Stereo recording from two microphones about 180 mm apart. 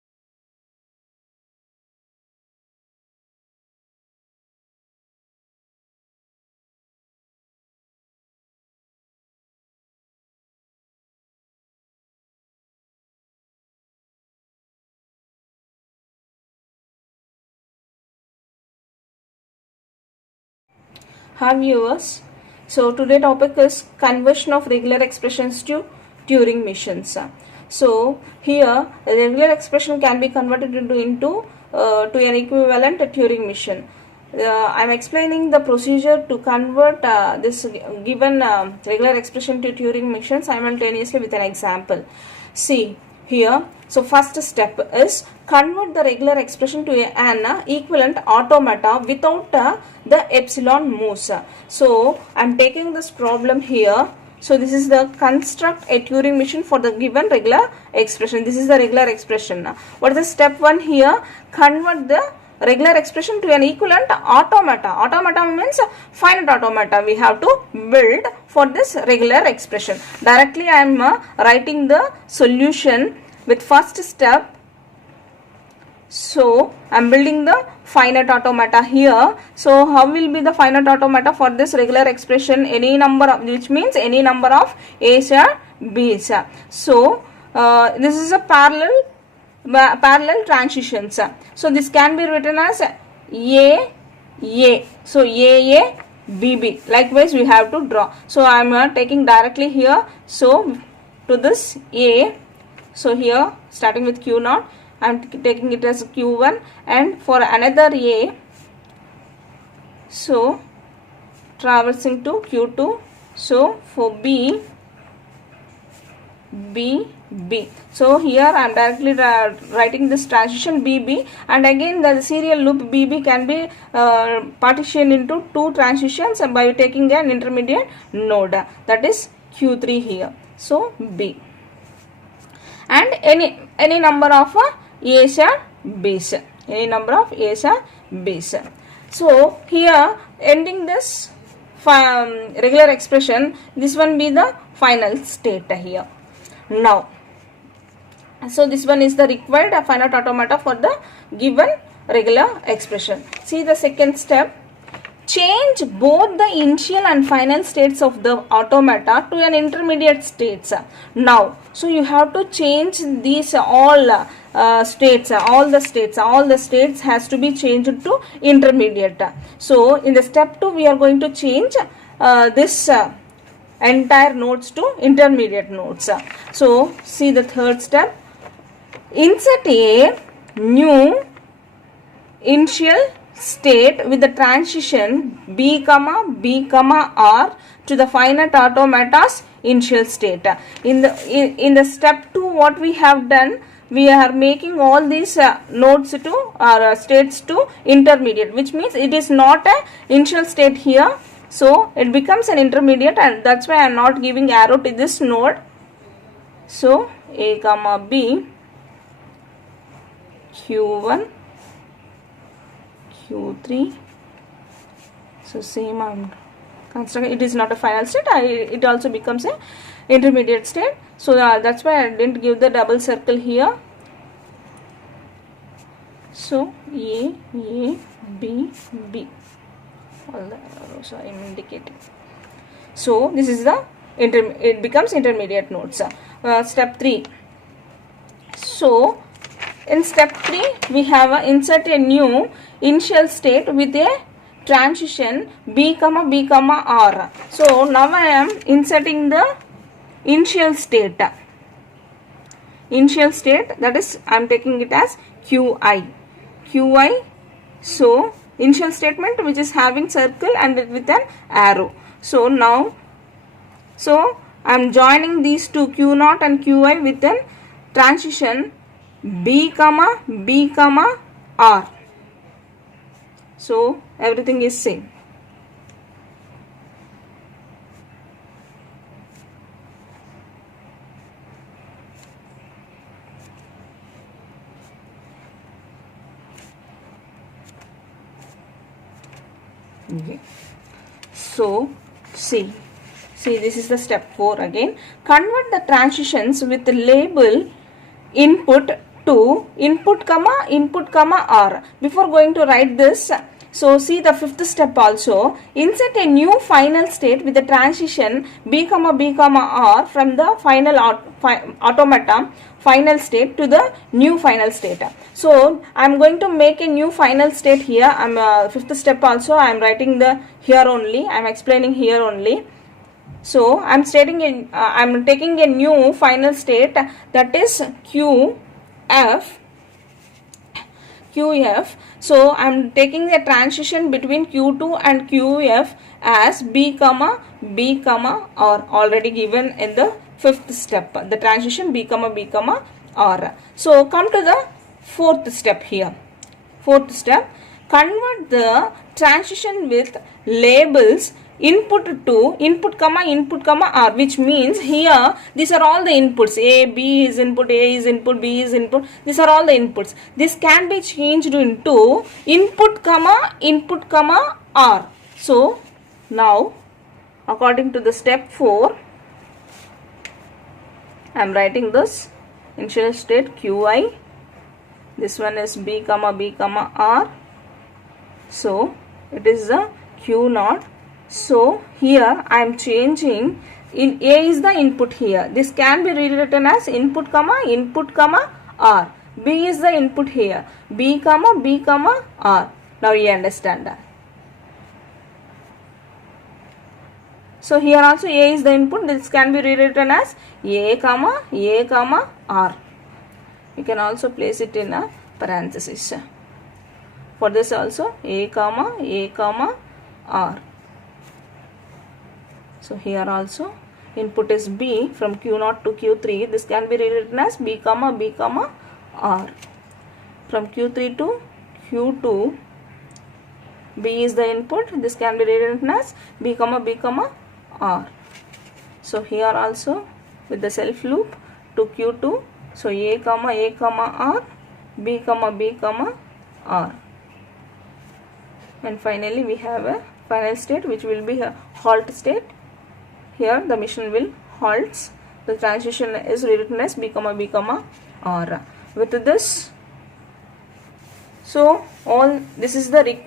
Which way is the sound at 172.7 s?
5° left (ahead or behind).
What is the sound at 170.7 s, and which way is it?
A woman's voice, centre (ahead or behind).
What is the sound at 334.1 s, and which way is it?
A woman's voice, 30° left (ahead or behind).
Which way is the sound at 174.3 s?
Centre (ahead or behind).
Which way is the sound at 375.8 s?
10° right (ahead or behind).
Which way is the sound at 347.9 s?
30° left (ahead or behind).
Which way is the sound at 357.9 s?
30° left (ahead or behind).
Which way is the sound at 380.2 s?
10° right (ahead or behind).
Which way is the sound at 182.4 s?
Centre (ahead or behind).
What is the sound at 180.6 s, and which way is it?
A woman's voice, centre (ahead or behind).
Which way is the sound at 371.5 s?
5° right (ahead or behind).